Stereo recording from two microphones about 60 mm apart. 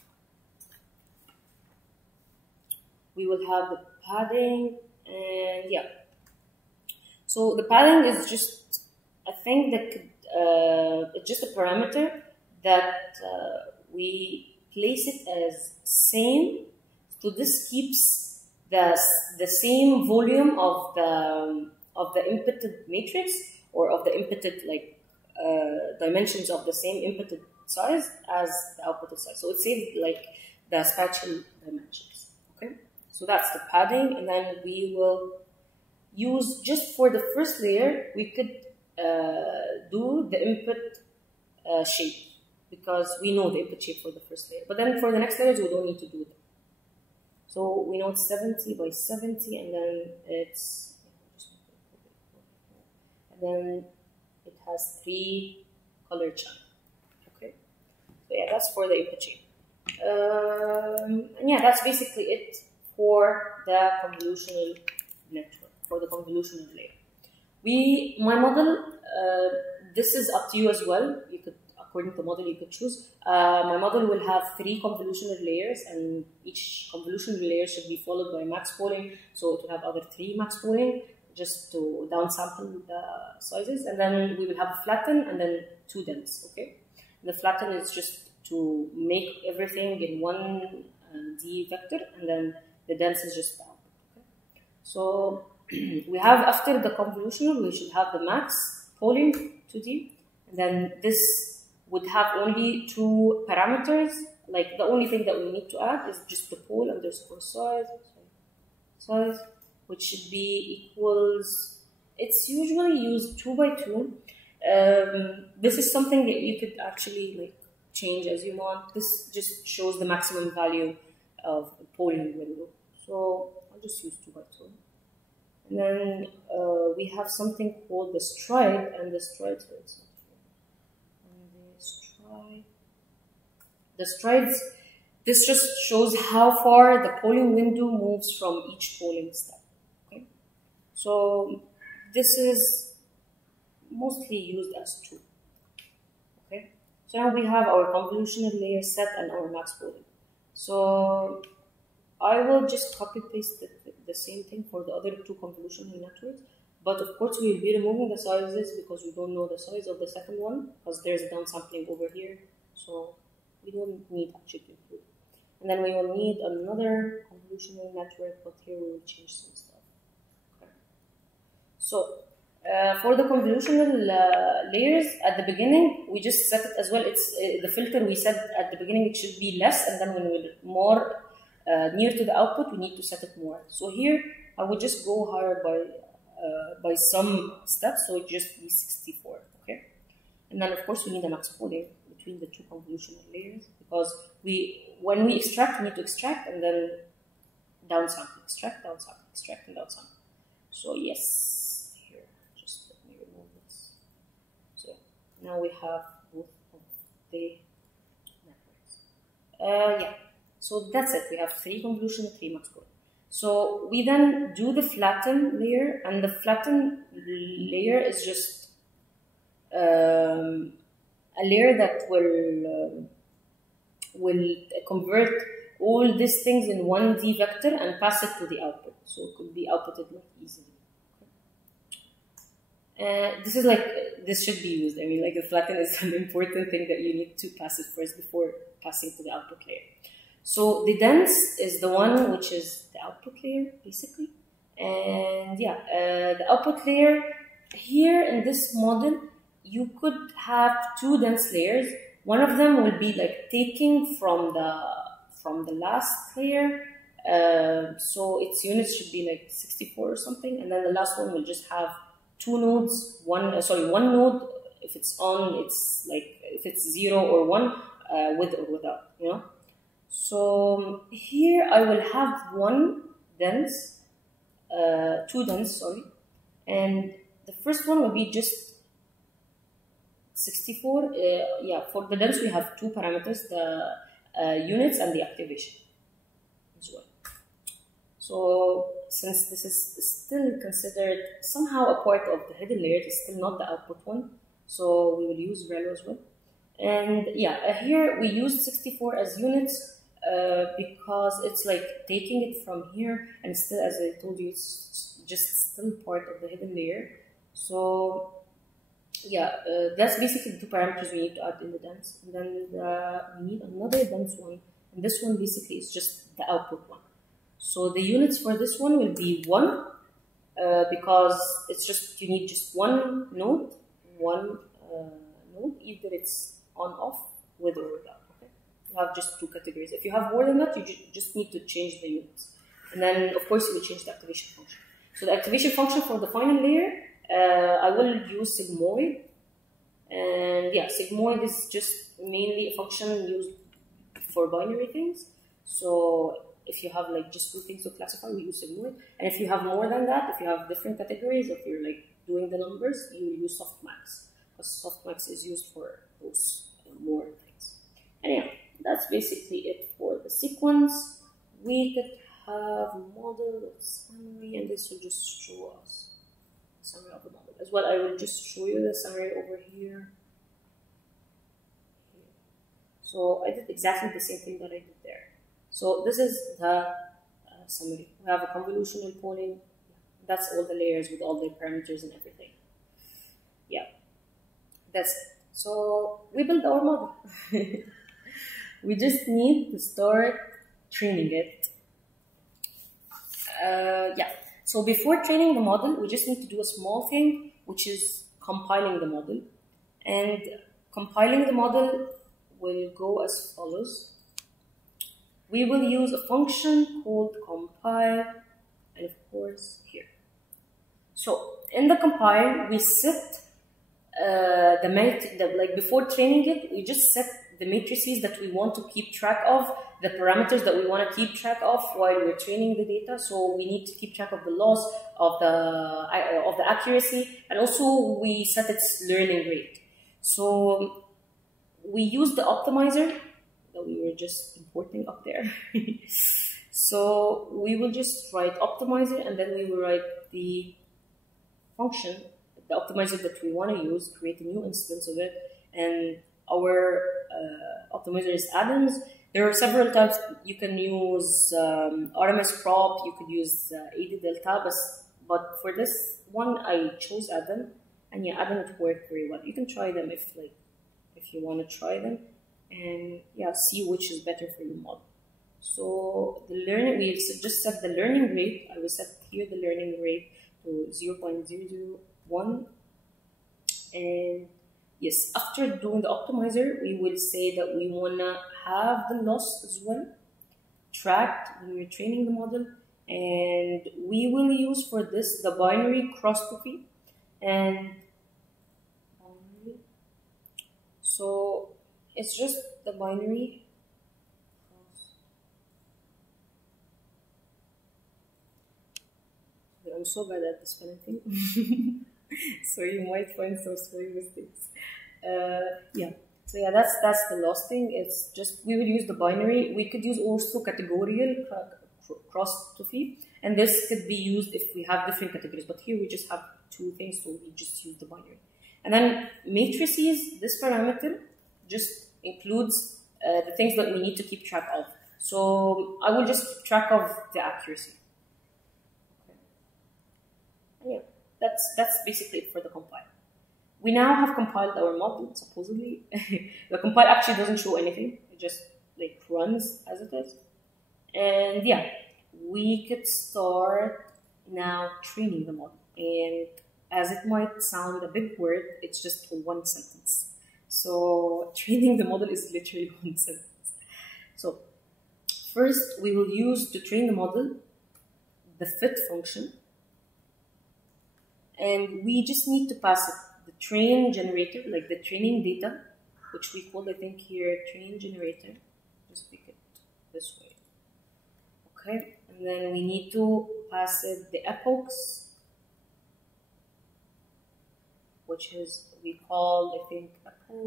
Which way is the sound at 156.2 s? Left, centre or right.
Right.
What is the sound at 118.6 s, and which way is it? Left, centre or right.
Speech, right.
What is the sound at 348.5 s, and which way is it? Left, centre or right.
A woman's voice, right.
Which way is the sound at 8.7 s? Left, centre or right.
Right.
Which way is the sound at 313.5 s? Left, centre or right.
Right.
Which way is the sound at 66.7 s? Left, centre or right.
Right.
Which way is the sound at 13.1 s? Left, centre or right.
Right.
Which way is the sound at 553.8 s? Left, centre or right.
Right.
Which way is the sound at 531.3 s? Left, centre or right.
Right.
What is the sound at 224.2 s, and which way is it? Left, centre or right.
A man's voice, right.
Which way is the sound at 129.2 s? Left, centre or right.
Right.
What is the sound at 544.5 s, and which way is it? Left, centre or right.
A woman's voice, right.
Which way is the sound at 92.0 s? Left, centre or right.
Right.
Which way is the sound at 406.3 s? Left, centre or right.
Right.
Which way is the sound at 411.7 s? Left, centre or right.
Right.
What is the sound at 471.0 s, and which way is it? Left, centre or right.
Speech, right.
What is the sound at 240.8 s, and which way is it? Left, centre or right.
Speech, right.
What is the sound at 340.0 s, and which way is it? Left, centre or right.
A woman's voice, right.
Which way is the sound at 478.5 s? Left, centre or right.
Right.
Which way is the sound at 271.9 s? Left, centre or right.
Right.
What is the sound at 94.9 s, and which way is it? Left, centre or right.
A woman's voice, right.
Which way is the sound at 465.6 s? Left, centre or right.
Right.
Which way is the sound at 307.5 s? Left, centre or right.
Right.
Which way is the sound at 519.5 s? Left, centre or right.
Right.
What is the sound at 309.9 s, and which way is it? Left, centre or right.
Speech, right.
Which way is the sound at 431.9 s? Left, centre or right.
Right.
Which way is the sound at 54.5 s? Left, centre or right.
Right.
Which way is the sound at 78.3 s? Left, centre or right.
Right.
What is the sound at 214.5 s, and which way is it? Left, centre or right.
A woman's voice, right.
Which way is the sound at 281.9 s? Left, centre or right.
Right.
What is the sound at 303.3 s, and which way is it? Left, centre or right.
Speech, right.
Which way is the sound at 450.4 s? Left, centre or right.
Right.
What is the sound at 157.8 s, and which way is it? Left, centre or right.
A woman's voice, right.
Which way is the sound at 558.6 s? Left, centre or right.
Right.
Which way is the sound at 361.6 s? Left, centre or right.
Right.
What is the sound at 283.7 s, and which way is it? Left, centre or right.
Speech, right.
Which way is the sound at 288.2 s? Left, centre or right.
Right.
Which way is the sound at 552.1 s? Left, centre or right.
Right.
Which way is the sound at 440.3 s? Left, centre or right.
Right.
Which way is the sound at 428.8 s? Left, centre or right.
Right.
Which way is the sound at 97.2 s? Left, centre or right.
Right.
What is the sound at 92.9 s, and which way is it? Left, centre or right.
A woman's voice, right.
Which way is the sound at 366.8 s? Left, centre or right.
Right.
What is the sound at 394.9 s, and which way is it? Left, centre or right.
A woman's voice, right.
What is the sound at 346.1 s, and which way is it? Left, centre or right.
Speech, right.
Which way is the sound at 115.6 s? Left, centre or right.
Right.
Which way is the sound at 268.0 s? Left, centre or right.
Right.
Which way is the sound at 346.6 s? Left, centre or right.
Right.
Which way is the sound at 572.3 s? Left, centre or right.
Right.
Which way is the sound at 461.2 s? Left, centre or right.
Right.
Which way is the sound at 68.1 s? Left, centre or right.
Right.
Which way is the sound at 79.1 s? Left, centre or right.
Right.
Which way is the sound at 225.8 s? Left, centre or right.
Right.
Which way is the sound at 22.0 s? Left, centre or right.
Right.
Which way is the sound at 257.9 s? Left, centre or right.
Right.